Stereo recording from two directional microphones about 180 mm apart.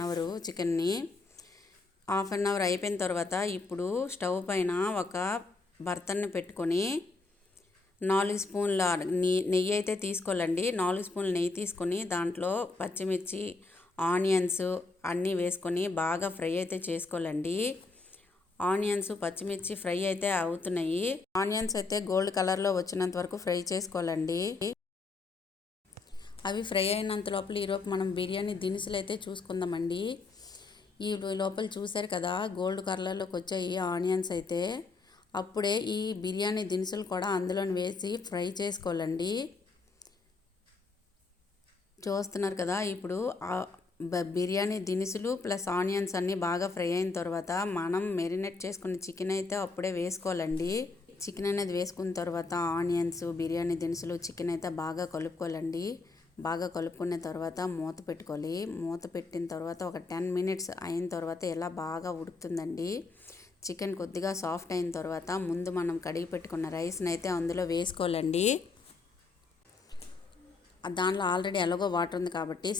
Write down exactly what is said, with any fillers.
Hour చికెన్ని half an hour అయిపోయిన తర్వాత ఇప్పుడు స్టవ్ పైన ఒక బర్తన్ని పెట్టుకొని నాలుగు స్పూన్ల నెయ్యి అయితే తీసుకోవాలండి. నాలుగు స్పూన్ల నెయ్యి తీసుకొని దాంట్లో పచ్చిమిర్చి ఆనియన్స్ అన్నీ వేసుకొని బాగా ఫ్రై అయితే చేసుకోవాలండి. ఆనియన్స్ పచ్చిమిర్చి ఫ్రై అయితే అవుతున్నాయి. ఆనియన్స్ అయితే గోల్డ్ కలర్లో వచ్చినంత వరకు ఫ్రై చేసుకోవాలండి. అవి ఫ్రై అయినంత లోపల ఈరోజు మనం బిర్యానీ దినుసులు అయితే చూసుకుందామండి. ఈ లోపల చూసారు కదా గోల్డ్ కలర్లోకి వచ్చాయి ఆనియన్స్ అయితే. అప్పుడే ఈ బిర్యానీ దినుసులు కూడా అందులో వేసి ఫ్రై చేసుకోవాలండి. చూస్తున్నారు కదా ఇప్పుడు బిర్యానీ దినుసులు ప్లస్ ఆనియన్స్ అన్నీ బాగా ఫ్రై అయిన తర్వాత మనం మెరినేట్ చేసుకున్న చికెన్ అయితే అప్పుడే వేసుకోవాలండి. చికెన్ అనేది వేసుకున్న తర్వాత ఆనియన్స్ బిర్యానీ దినుసులు చికెన్ అయితే బాగా కలుపుకోవాలండి. బాగా కలుపుకున్న తర్వాత మూత పెట్టుకోవాలి. మూత పెట్టిన తర్వాత ఒక టెన్ మినిట్స్ అయిన తర్వాత ఇలా బాగా ఉడుకుతుందండి. చికెన్ కొద్దిగా సాఫ్ట్ అయిన తర్వాత ముందు మనం కడిగి పెట్టుకున్న రైస్ని అయితే అందులో వేసుకోవాలండి. దానిలో ఆల్రెడీ ఎలాగో వాటర్ ఉంది కాబట్టి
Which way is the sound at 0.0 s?
20° left (ahead or behind).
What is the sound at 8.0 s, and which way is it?
Speech, 15° left (ahead or behind).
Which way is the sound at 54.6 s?
20° left (ahead or behind).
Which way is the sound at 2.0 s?
20° left (ahead or behind).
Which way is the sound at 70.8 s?
25° left (ahead or behind).